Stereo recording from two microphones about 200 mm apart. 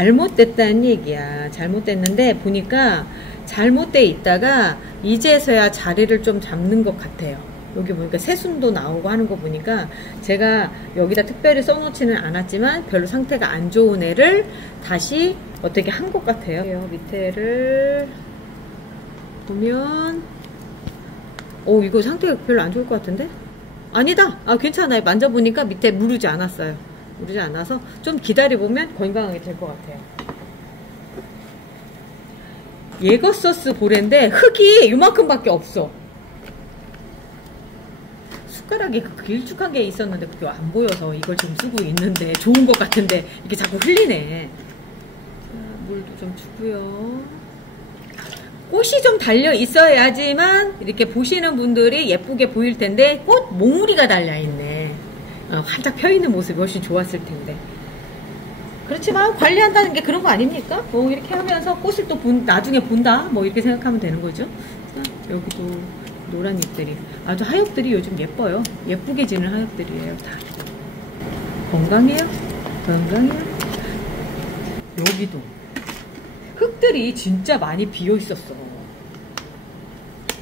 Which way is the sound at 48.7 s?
60° left (ahead or behind).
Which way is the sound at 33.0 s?
60° left (ahead or behind).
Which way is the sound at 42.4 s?
65° left (ahead or behind).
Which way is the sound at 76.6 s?
45° left (ahead or behind).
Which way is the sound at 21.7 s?
65° left (ahead or behind).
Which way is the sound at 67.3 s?
65° left (ahead or behind).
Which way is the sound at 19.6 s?
65° left (ahead or behind).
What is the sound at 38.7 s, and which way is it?
A woman's voice, 60° left (ahead or behind).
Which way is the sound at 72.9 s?
50° left (ahead or behind).